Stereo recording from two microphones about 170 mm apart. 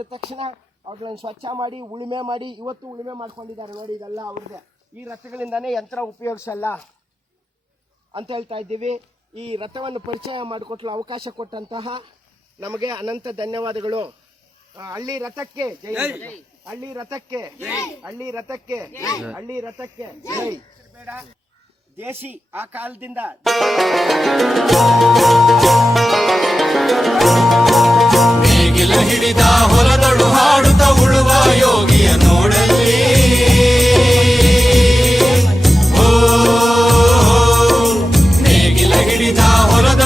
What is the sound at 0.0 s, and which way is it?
Speech, 35° right (ahead or behind).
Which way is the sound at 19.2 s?
5° right (ahead or behind).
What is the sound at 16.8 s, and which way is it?
Speech, 25° right (ahead or behind).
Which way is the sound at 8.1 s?
30° right (ahead or behind).